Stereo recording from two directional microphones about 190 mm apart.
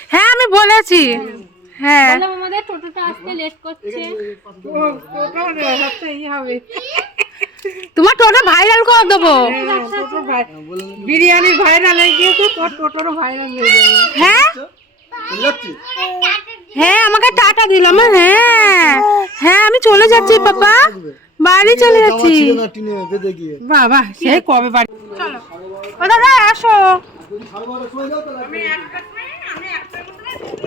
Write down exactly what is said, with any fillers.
হ্যাঁ আমি বলেছি। হ্যাঁ আমাদের টোটোটা আসতে লেট করছে। তোমার টোটো ভাইরাল করে দেবো। বিরিয়ানি ভাইরাল হয়ে গিয়েছে, তোর টোটোর ভাইরাল হয়ে যাবে। হ্যাঁ হ্যাঁ আমাকে টাটা দিলাম। হ্যাঁ হ্যাঁ আমি চলে যাচ্ছি পাপা, বাড়ি চলে যাচ্ছি। বাবা সে কবে বাড়ি। চলো ও দাদা আসো।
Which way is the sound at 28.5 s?
55° left (ahead or behind).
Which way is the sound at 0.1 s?
10° left (ahead or behind).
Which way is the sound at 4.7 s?
45° right (ahead or behind).